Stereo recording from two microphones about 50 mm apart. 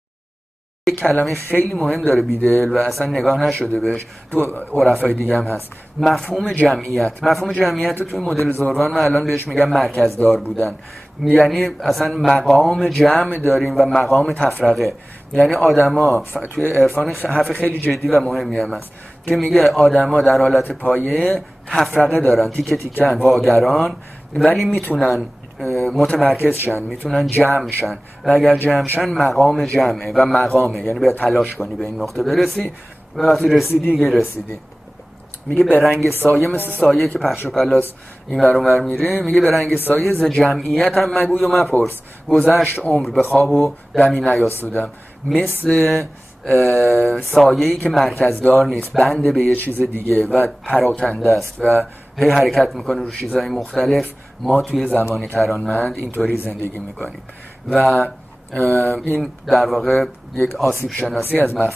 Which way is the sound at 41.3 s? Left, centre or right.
Centre.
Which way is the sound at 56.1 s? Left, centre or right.
Left.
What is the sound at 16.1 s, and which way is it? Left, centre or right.
A man's voice, centre.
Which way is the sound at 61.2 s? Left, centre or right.
Left.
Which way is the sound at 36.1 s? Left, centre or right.
Left.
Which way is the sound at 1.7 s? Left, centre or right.
Centre.